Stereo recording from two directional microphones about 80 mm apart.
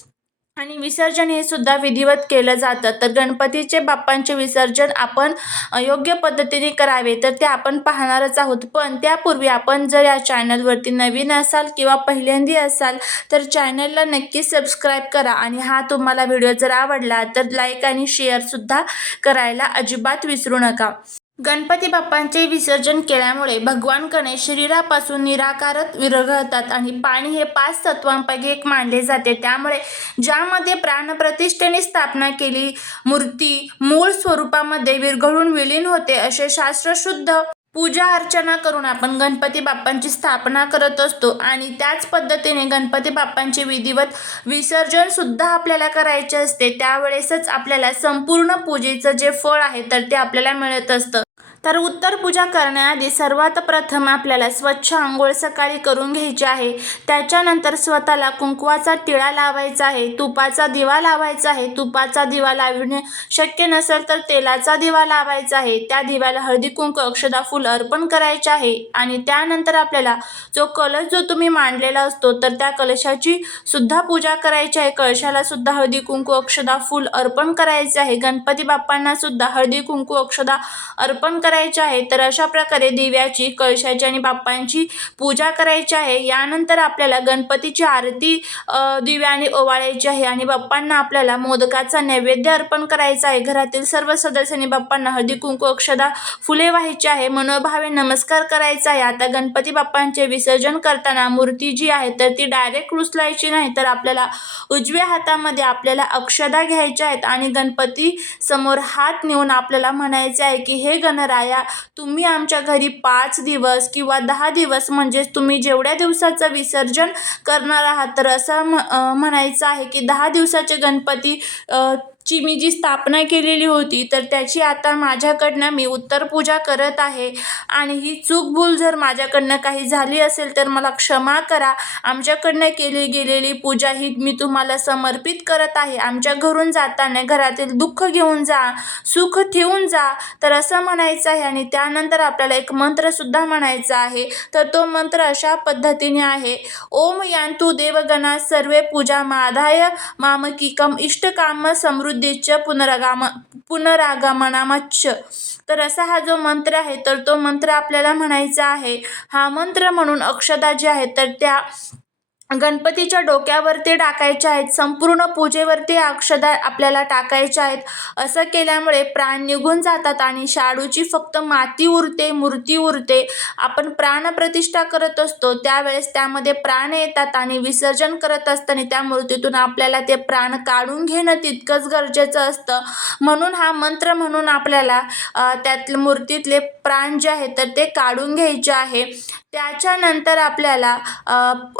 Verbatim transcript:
आणि विसर्जन हे सुद्धा विधिवत केलं जातं. तर गणपतीचे बाप्पांचे विसर्जन आपण योग्य पद्धतीने करावे तर ते आपण पाहणारच आहोत. पण त्यापूर्वी आपण जर या चॅनलवरती नवीन असाल किंवा पहिल्यांदी असाल तर चॅनलला नक्की सबस्क्राईब करा आणि हा तुम्हाला व्हिडिओ जर आवडला तर लाईक आणि शेअरसुद्धा करायला अजिबात विसरू नका. गणपती बाप्पांचे विसर्जन केल्यामुळे भगवान गणेश शरीरापासून निराकारत विरघळतात आणि पाणी हे पाच तत्वांपैकी एक मानले जाते. त्यामुळे ज्यामध्ये प्राणप्रतिष्ठेने स्थापना केली मूर्ती मूळ स्वरूपामध्ये विरघळून विलीन होते असे शास्त्रशुद्ध पूजा अर्चना करून आपण गणपती बाप्पांची स्थापना करत असतो. आणि त्याच पद्धतीने गणपती बाप्पांचे विधिवत विसर्जन सुद्धा आपल्याला करायचे असते. त्यावेळेसच आपल्याला संपूर्ण पूजेचं जे फळ आहे तर ते आपल्याला मिळत असतं. तर उत्तर पूजा करण्याआधी सर्वात प्रथम आपल्याला स्वच्छ आंघोळ सकाळी करून घ्यायची आहे. त्याच्यानंतर स्वतःला कुंकवाचा टिळा लावायचा आहे, तुपाचा दिवा लावायचा आहे. तुपाचा दिवा लावणे शक्य नसेल तर तेलाचा दिवा लावायचा आहे. त्या दिव्याला हळदी कुंकू अक्षदा फूल अर्पण करायचे आहे. आणि त्यानंतर आपल्याला जो कलश जो तुम्ही मांडलेला असतो तर त्या कलशाची सुद्धा पूजा करायची आहे. कलशाला सुद्धा हळदी कुंकू अक्षदा फूल अर्पण करायचे आहे. गणपती बाप्पांना सुद्धा हळदी कुंकू अक्षदा अर्पण करायचे आहे. तर अशा प्रकारे दिव्याची कळशाची आणि बाप्पांची पूजा करायची आहे. यानंतर आपल्याला गणपतीची आरती दिव्याने ओवाळायची आहे आणि बाप्पांना आपल्याला मोदकाचा नैवेद्य अर्पण करायचा आहे. घरातील सर्व सदस्यांनी बाप्पांना हळदी कुंकू अक्षदा फुले वाहायची आहे, मनोभावे नमस्कार करायचा आहे. आता गणपती बाप्पांचे विसर्जन करताना मूर्ती जी आहे तर ती डायरेक्ट उचलायची नाही तर आपल्याला उजव्या हातामध्ये आपल्याला अक्षदा घ्यायच्या आहेत आणि गणपती समोर हात नेऊन आपल्याला म्हणायचे आहे की हे गणराया तुम्ही आमच्या घरी पाच दिवस किंवा दहा दिवस म्हणजे तुम्ही जेवढ्या दिवसाचं विसर्जन करणार आहात तर असं म्हणायचं आहे की दहा दिवसाचे गणपती ची मी जी स्थापना केलेली होती तर त्याची आता माझ्याकडनं मी उत्तर पूजा करत आहे आणि ही चूक भूल जर माझ्याकडनं काही झाली असेल तर मला क्षमा करा. आमच्याकडनं केली गेलेली पूजा ही मी तुम्हाला समर्पित करत आहे. आमच्या घरून जाताना घरातील दुःख घेऊन जा, सुख ठेवून जा तर असं म्हणायचं आहे. आणि त्यानंतर आपल्याला एक मंत्रसुद्धा म्हणायचा आहे. तर तो मंत्र अशा पद्धतीने आहे. ओम यान्तु देवगणा सर्वे पूजा माधाय मामकिकम इष्टकाम समृद्धी पुनरागम पुनरागमनामच्च. तर असा हा जो मंत्र आहे तर तो मंत्र आपल्याला म्हणायचा आहे. हा मंत्र म्हणून अक्षदा जी आहेत तर त्या गणपतीच्या डोक्यावरती टाकायच्या आहेत. संपूर्ण पूजेवरती अक्षदा आपल्याला टाकायच्या आहेत. असं केल्यामुळे प्राण निघून जातात आणि शाडूची फक्त माती उरते, मूर्ती उरते. आपण प्राणप्रतिष्ठा करत असतो त्यावेळेस त्यामध्ये प्राण येतात आणि विसर्जन करत असताना त्या मूर्तीतून आपल्याला ते प्राण काढून घेणं तितकंच गरजेचं असतं. म्हणून हा मंत्र म्हणून आपल्याला त्यातले मूर्तीतले प्राण जे आहेत तर ते काढून घ्यायचे आहे. त्याच्यानंतर आपल्याला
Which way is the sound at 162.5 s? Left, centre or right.
Left.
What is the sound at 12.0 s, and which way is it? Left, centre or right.
A woman's voice, left.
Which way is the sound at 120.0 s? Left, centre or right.
Left.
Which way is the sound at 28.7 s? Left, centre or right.
Left.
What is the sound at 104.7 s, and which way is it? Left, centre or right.
A woman's voice, left.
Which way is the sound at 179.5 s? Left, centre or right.
Left.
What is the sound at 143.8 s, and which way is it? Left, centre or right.
A woman's voice, left.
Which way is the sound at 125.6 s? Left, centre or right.
Left.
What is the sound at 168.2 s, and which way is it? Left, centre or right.
A woman's voice, left.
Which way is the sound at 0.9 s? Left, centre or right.
Centre.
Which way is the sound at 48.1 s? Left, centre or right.
Left.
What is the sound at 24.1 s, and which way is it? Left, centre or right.
A woman's voice, left.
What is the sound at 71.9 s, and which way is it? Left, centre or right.
A woman's voice, left.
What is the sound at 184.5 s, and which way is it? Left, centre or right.
A woman's voice, left.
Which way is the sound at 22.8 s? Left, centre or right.
Left.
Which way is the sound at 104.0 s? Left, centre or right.
Left.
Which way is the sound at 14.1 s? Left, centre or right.
Left.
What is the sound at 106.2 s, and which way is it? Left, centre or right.
A woman's voice, left.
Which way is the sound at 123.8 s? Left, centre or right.
Left.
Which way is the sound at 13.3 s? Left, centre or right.
Left.